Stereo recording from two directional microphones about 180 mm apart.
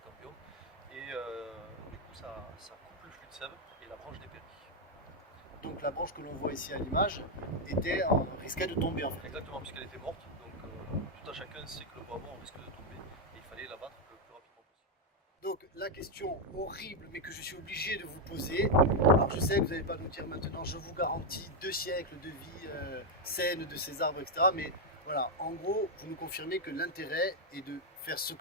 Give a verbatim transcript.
tant mieux. Et euh, du coup, ça, ça coupe le flux de sève et la branche dépérit. Donc la branche que l'on voit ici à l'image était euh, risquait de tomber en fait. Exactement, puisqu'elle était morte. Donc euh, tout un chacun sait que le bois mort risque de tomber et il fallait l'abattre le plus rapidement possible. Donc la question horrible mais que je suis obligé de vous poser, alors je sais que vous n'allez pas nous dire maintenant, je vous garantis deux siècles de vie euh, saine de ces arbres, et cetera. Mais voilà, en gros, vous nous confirmez que l'intérêt est de faire ce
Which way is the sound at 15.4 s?
60° left (ahead or behind).